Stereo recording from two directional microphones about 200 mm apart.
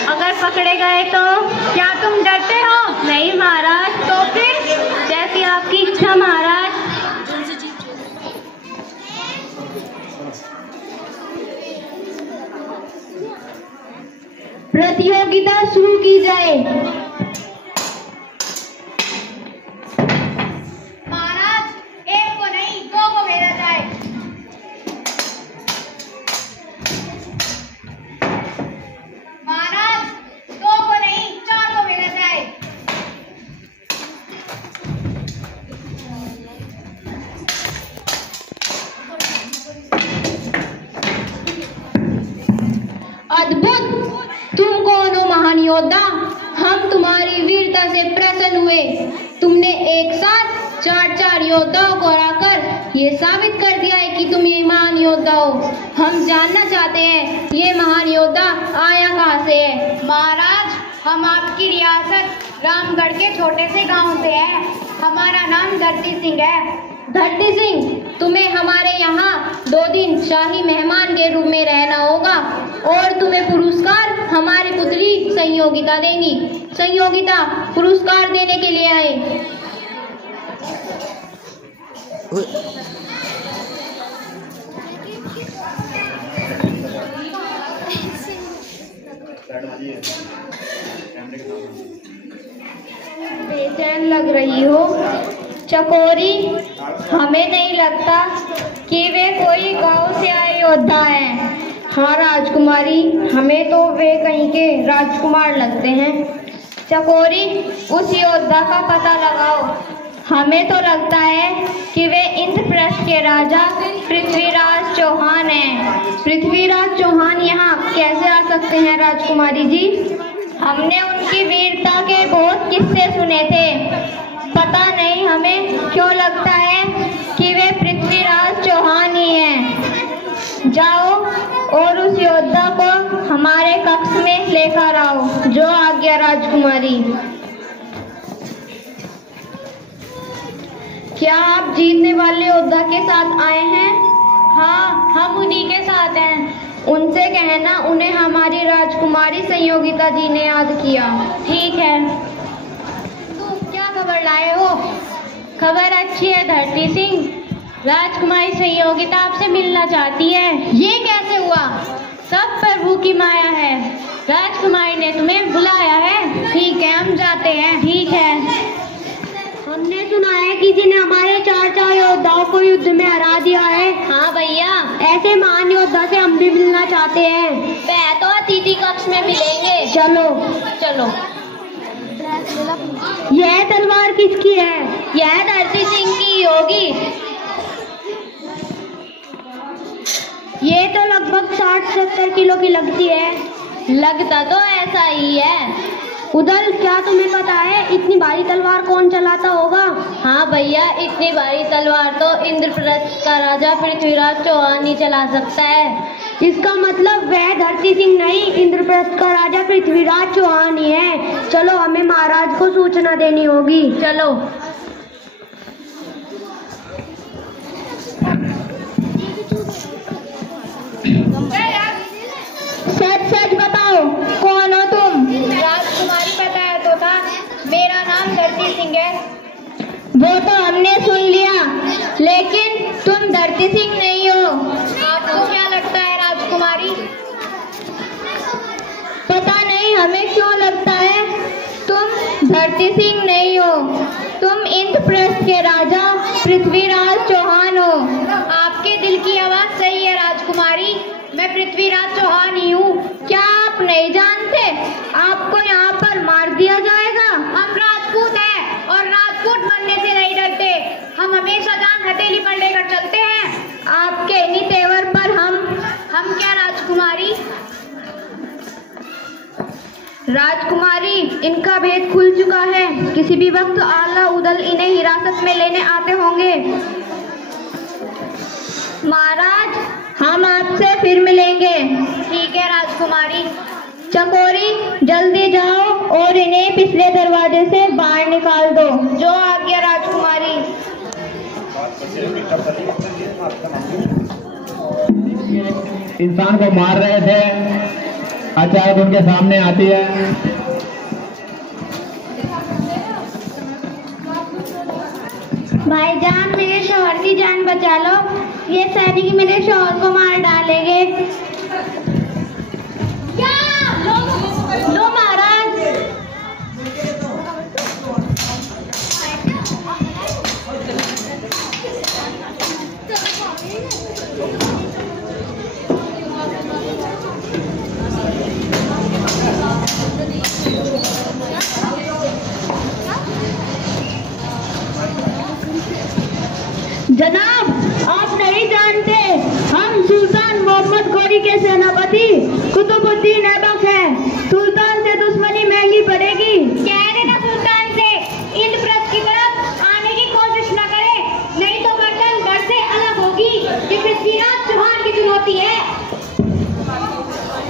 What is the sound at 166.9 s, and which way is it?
Child singing, 25° left (ahead or behind).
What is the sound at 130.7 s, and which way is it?
Child singing, 25° left (ahead or behind).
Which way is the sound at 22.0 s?
15° left (ahead or behind).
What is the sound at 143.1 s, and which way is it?
Child singing, 25° left (ahead or behind).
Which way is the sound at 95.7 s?
25° left (ahead or behind).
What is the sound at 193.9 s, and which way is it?
A woman's voice, 25° left (ahead or behind).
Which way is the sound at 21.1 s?
15° left (ahead or behind).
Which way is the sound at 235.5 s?
25° left (ahead or behind).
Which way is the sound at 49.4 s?
20° left (ahead or behind).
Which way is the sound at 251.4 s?
25° left (ahead or behind).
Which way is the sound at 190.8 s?
25° left (ahead or behind).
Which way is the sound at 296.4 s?
30° left (ahead or behind).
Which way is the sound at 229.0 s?
25° left (ahead or behind).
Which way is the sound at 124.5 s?
20° left (ahead or behind).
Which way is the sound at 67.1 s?
15° left (ahead or behind).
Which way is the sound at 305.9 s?
25° left (ahead or behind).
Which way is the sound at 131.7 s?
20° left (ahead or behind).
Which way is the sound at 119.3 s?
25° left (ahead or behind).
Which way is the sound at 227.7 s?
25° left (ahead or behind).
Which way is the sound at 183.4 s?
25° left (ahead or behind).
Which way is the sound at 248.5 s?
25° left (ahead or behind).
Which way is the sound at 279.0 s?
30° left (ahead or behind).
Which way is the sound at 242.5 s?
25° left (ahead or behind).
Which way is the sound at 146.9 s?
20° left (ahead or behind).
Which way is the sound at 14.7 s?
15° left (ahead or behind).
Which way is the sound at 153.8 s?
20° left (ahead or behind).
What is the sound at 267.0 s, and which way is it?
Children playing, 25° left (ahead or behind).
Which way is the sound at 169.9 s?
25° left (ahead or behind).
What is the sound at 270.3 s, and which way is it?
A woman's voice, 25° left (ahead or behind).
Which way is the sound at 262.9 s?
25° left (ahead or behind).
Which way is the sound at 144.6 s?
25° left (ahead or behind).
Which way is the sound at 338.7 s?
30° left (ahead or behind).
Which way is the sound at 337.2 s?
30° left (ahead or behind).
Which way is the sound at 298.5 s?
30° left (ahead or behind).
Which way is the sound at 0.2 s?
5° right (ahead or behind).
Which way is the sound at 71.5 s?
15° left (ahead or behind).